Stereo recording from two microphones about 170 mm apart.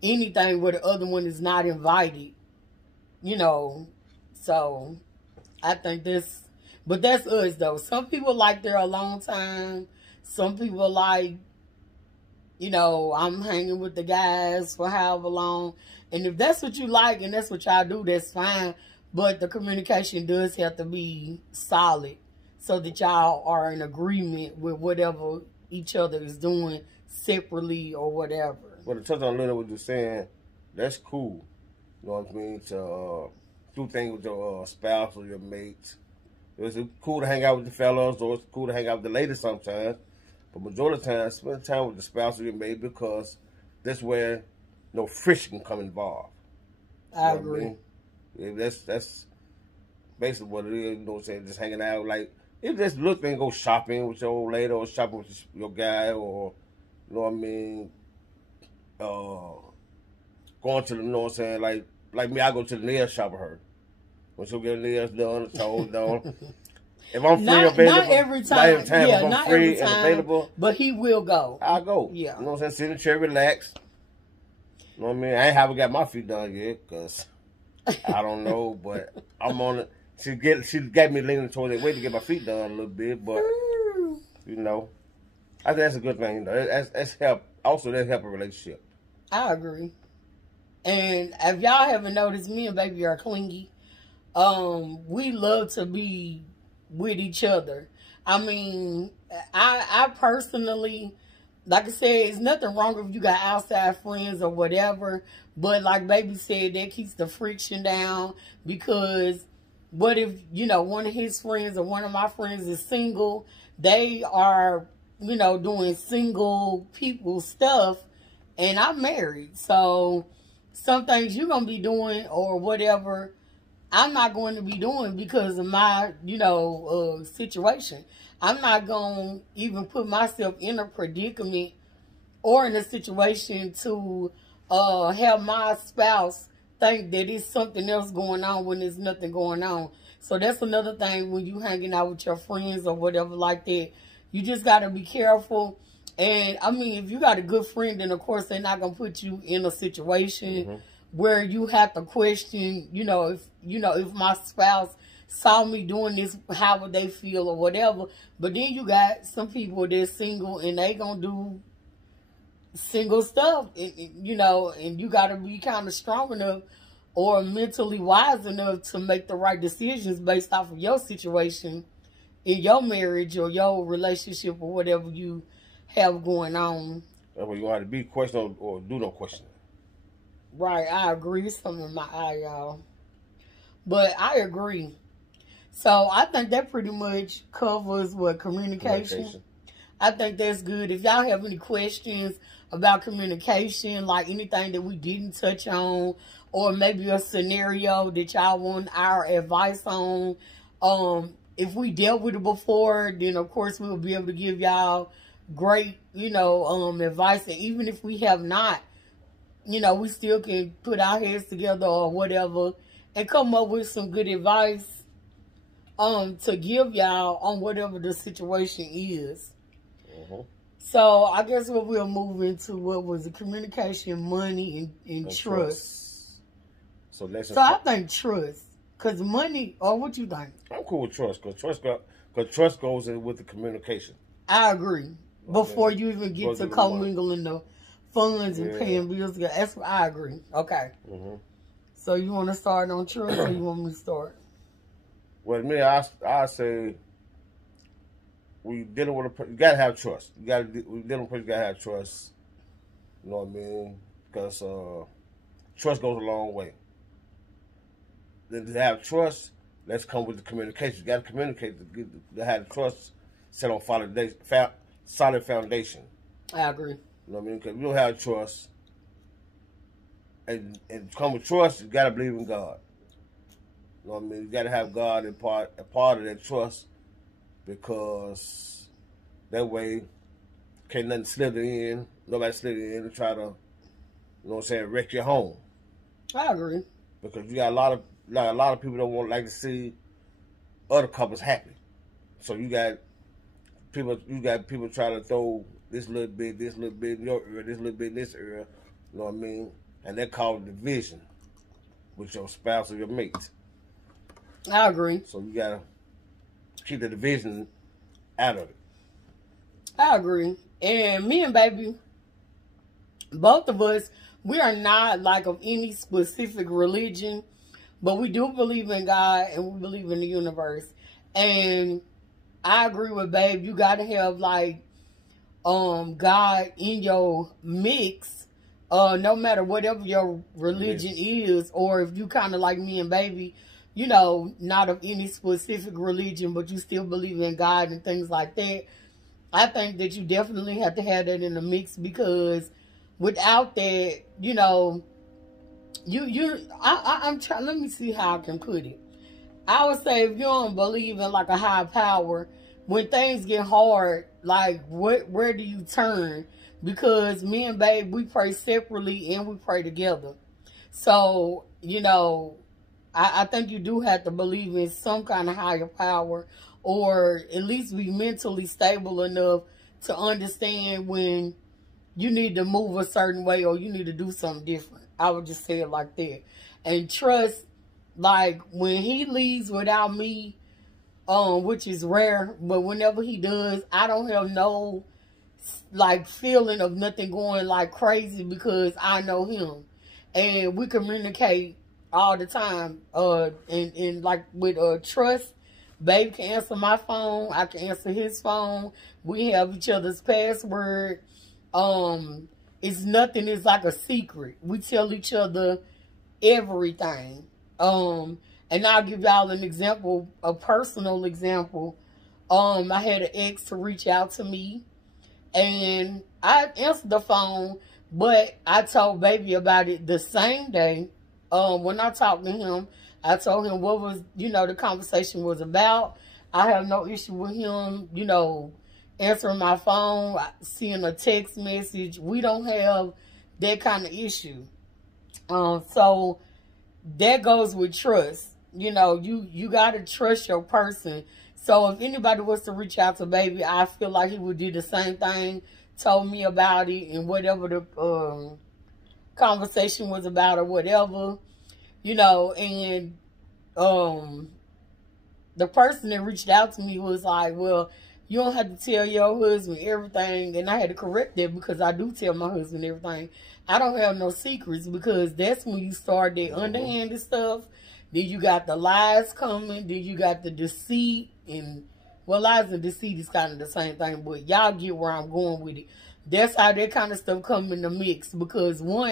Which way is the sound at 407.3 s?
25° left (ahead or behind).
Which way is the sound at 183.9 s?
25° left (ahead or behind).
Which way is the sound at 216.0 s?
25° left (ahead or behind).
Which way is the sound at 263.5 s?
10° right (ahead or behind).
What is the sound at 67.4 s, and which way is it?
Speech, 25° left (ahead or behind).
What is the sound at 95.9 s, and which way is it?
Speech, 25° left (ahead or behind).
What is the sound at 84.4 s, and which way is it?
Speech, 10° right (ahead or behind).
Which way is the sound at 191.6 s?
25° left (ahead or behind).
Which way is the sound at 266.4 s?
25° left (ahead or behind).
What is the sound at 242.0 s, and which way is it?
Speech, 20° left (ahead or behind).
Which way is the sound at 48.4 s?
10° right (ahead or behind).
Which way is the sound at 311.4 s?
25° left (ahead or behind).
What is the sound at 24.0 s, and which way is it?
Speech, 25° left (ahead or behind).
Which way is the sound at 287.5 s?
10° right (ahead or behind).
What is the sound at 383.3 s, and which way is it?
Speech, 25° left (ahead or behind).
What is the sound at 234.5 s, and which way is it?
A woman's voice, 20° left (ahead or behind).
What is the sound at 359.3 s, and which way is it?
Speech, 25° left (ahead or behind).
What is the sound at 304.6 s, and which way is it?
Speech, 25° left (ahead or behind).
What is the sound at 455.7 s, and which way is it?
Speech, 25° left (ahead or behind).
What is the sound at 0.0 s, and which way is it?
Speech, 25° left (ahead or behind).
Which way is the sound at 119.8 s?
25° left (ahead or behind).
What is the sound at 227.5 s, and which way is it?
A woman's voice, 20° left (ahead or behind).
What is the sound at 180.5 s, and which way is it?
Speech, 30° left (ahead or behind).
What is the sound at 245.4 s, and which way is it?
Speech, 10° right (ahead or behind).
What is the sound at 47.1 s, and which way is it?
Speech, 20° left (ahead or behind).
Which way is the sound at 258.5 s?
10° right (ahead or behind).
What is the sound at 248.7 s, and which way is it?
Speech, 10° right (ahead or behind).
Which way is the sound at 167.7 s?
25° left (ahead or behind).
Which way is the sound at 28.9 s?
10° right (ahead or behind).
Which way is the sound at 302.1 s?
10° right (ahead or behind).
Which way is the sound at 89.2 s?
25° left (ahead or behind).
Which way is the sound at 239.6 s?
20° left (ahead or behind).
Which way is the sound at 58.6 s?
10° right (ahead or behind).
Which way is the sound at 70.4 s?
25° left (ahead or behind).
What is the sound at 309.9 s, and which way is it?
A woman's voice, 25° left (ahead or behind).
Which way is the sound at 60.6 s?
10° right (ahead or behind).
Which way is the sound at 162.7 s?
25° left (ahead or behind).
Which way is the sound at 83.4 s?
25° left (ahead or behind).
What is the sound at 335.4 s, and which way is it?
A man's voice, 20° left (ahead or behind).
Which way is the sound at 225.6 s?
10° right (ahead or behind).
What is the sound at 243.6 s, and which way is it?
Speech, 20° left (ahead or behind).